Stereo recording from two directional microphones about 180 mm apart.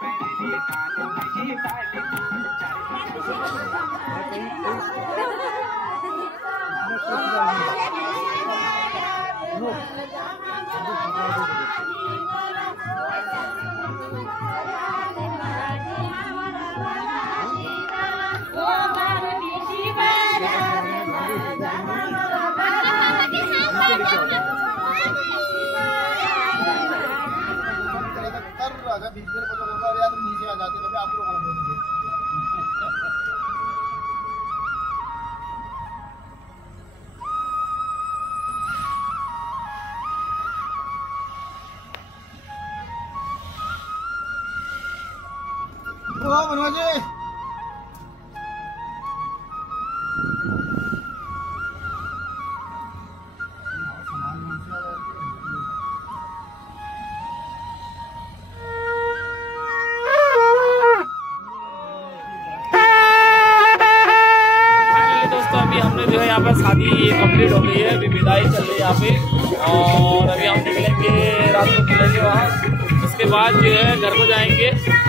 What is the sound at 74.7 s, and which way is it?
Music, 75° right (ahead or behind).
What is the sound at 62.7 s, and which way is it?
Shofar, 5° right (ahead or behind).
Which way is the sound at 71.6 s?
75° right (ahead or behind).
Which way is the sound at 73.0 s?
Centre (ahead or behind).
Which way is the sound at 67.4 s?
Centre (ahead or behind).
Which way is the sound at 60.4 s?
5° right (ahead or behind).